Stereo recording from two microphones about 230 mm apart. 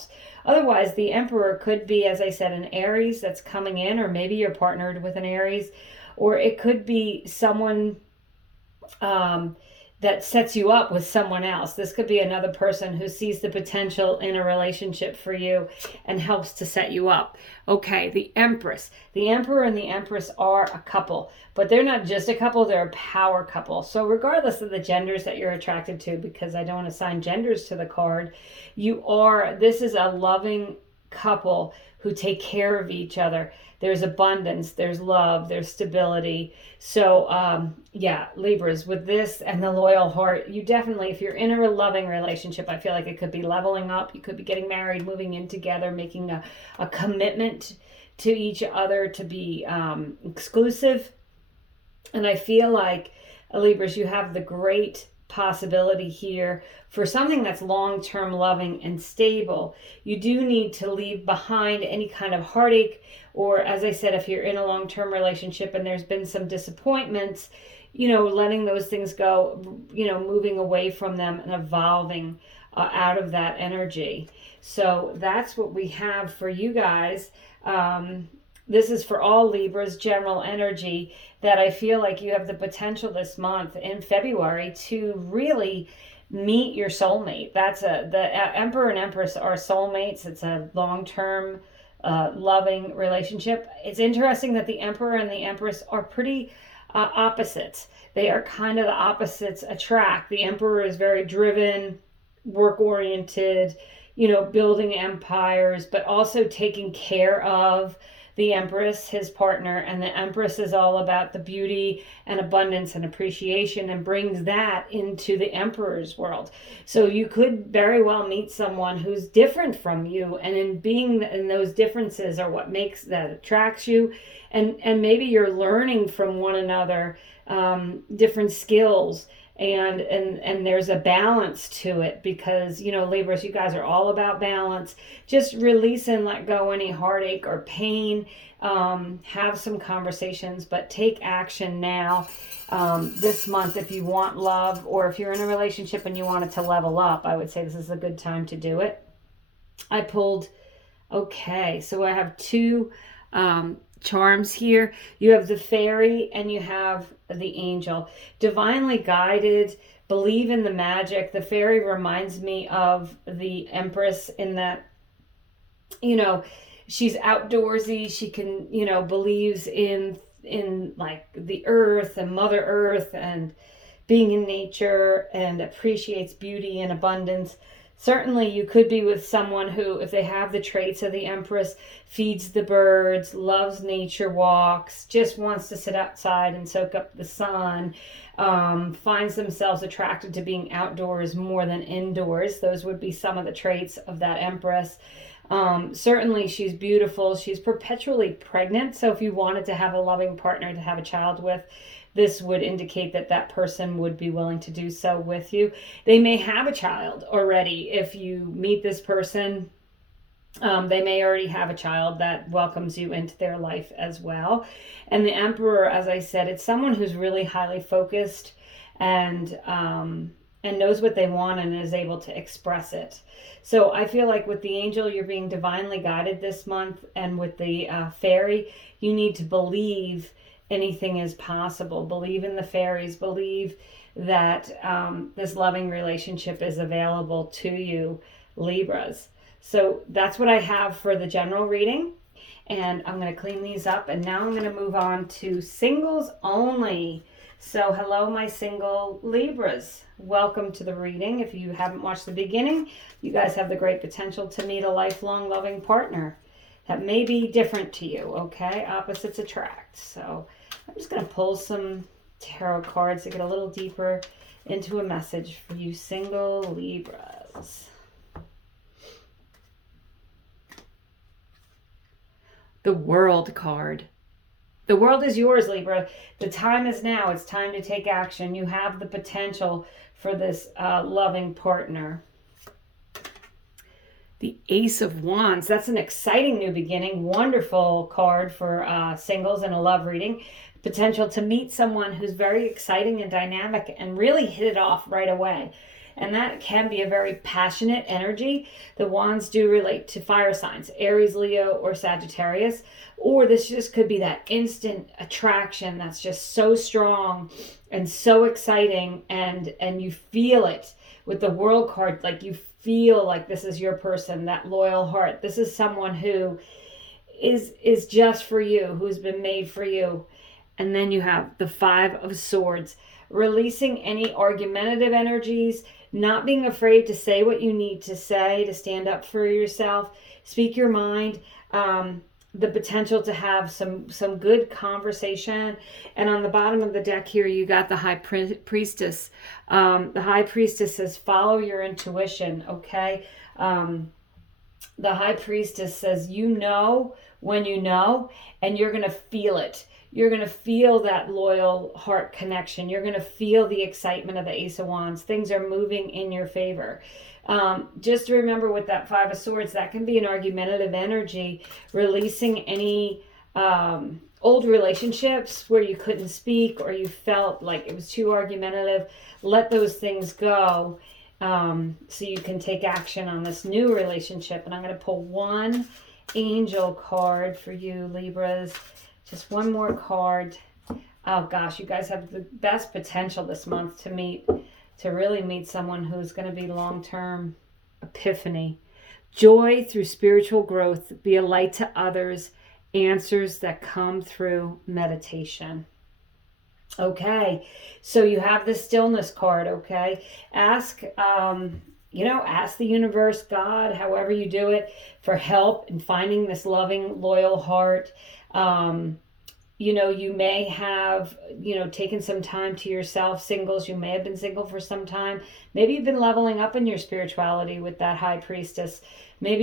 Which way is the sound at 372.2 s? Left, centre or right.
Right.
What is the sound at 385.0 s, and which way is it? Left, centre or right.
Speech, right.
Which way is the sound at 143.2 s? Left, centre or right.
Centre.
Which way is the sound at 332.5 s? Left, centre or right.
Right.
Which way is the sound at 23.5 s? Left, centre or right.
Right.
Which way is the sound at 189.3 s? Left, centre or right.
Right.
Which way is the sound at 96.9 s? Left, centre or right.
Right.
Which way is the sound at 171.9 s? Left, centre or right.
Right.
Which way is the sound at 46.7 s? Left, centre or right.
Right.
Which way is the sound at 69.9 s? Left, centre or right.
Right.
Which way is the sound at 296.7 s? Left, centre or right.
Right.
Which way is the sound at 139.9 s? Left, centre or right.
Right.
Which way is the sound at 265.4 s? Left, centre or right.
Right.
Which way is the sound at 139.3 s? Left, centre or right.
Right.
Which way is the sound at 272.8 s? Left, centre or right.
Right.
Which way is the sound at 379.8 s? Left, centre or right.
Right.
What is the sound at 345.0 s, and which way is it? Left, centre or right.
Speech, right.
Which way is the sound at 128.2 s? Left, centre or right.
Right.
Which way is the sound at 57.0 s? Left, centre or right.
Right.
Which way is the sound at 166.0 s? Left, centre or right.
Right.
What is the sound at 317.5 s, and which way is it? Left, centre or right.
Speech, right.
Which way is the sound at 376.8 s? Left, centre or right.
Right.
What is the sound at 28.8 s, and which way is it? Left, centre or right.
Speech, right.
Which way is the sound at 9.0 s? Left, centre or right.
Right.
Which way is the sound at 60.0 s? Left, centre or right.
Right.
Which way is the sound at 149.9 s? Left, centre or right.
Right.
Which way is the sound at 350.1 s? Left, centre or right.
Right.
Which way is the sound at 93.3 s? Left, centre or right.
Right.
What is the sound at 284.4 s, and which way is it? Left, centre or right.
Speech, right.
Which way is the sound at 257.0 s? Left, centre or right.
Right.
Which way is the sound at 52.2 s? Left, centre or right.
Right.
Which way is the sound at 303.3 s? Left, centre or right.
Right.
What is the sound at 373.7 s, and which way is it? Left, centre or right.
Speech, right.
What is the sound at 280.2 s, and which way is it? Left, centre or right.
Speech, right.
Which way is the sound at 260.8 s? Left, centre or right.
Right.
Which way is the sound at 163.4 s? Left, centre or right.
Right.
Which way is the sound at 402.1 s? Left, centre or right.
Right.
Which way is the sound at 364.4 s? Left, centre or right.
Right.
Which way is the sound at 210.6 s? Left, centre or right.
Right.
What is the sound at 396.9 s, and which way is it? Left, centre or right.
Speech, right.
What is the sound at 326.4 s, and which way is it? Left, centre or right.
Speech, right.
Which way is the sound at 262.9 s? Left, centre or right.
Right.